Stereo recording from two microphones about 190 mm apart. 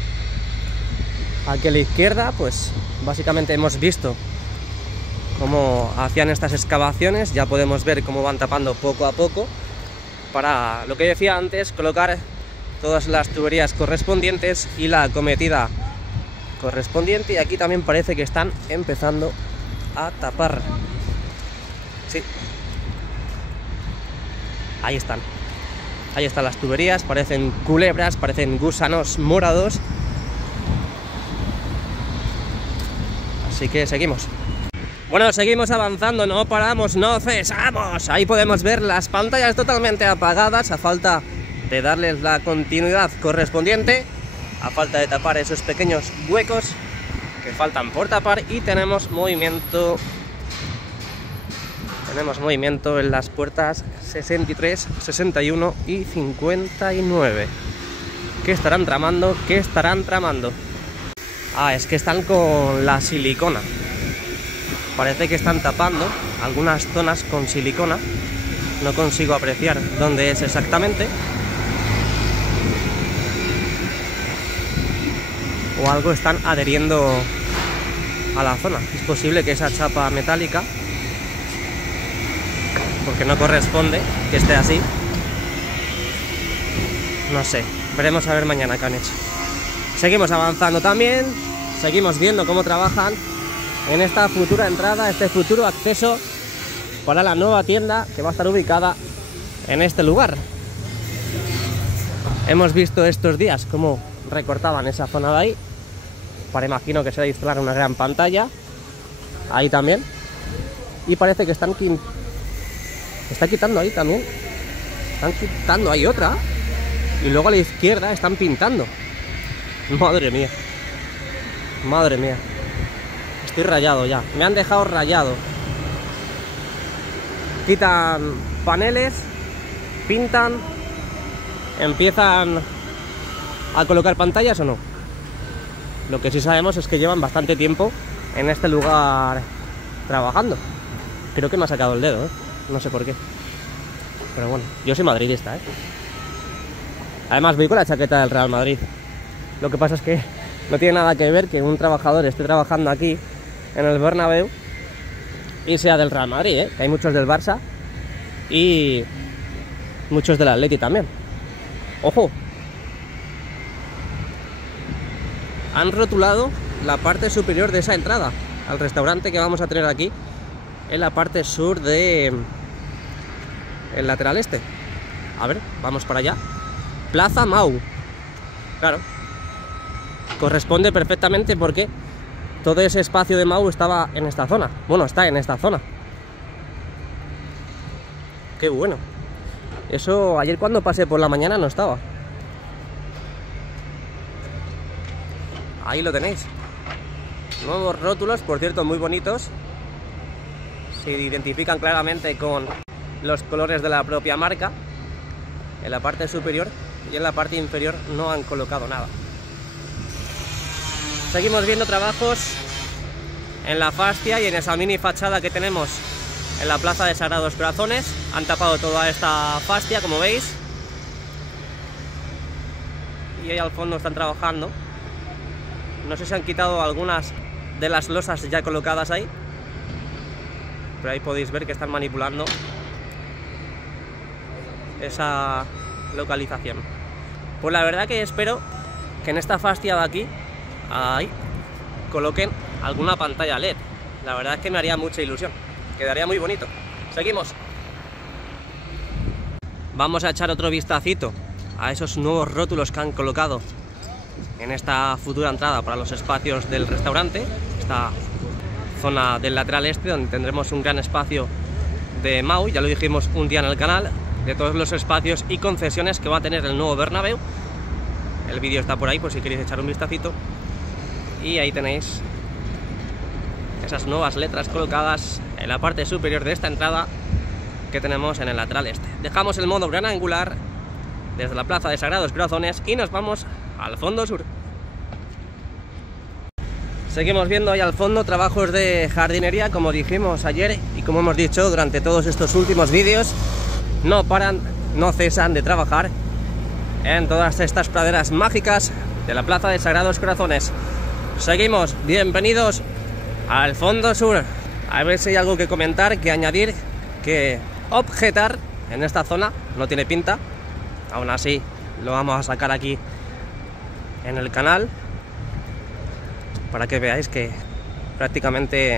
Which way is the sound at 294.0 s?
Centre (ahead or behind).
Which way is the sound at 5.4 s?
10° right (ahead or behind).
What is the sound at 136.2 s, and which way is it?
Speech, 30° left (ahead or behind).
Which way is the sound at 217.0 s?
10° left (ahead or behind).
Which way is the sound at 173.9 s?
25° left (ahead or behind).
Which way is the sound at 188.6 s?
25° left (ahead or behind).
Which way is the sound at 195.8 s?
15° left (ahead or behind).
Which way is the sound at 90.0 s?
10° left (ahead or behind).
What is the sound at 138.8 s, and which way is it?
Speech, 20° left (ahead or behind).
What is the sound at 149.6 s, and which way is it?
Speech, 10° left (ahead or behind).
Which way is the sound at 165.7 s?
25° left (ahead or behind).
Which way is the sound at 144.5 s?
30° left (ahead or behind).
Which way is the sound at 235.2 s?
5° left (ahead or behind).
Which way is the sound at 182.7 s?
20° left (ahead or behind).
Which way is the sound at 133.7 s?
35° left (ahead or behind).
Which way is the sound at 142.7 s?
40° left (ahead or behind).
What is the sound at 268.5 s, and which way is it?
Speech, 5° right (ahead or behind).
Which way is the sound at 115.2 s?
25° left (ahead or behind).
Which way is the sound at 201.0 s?
15° left (ahead or behind).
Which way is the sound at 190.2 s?
15° left (ahead or behind).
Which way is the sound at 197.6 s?
15° left (ahead or behind).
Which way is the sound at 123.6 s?
25° left (ahead or behind).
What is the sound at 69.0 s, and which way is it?
Speech, 5° right (ahead or behind).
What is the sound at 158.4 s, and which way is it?
Speech, 30° left (ahead or behind).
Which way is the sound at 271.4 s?
5° right (ahead or behind).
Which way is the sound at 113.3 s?
20° left (ahead or behind).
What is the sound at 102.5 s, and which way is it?
Speech, 55° left (ahead or behind).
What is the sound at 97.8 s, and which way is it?
Speech, 15° left (ahead or behind).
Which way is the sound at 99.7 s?
35° left (ahead or behind).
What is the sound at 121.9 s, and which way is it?
Speech, 25° left (ahead or behind).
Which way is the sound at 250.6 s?
Centre (ahead or behind).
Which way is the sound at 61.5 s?
5° right (ahead or behind).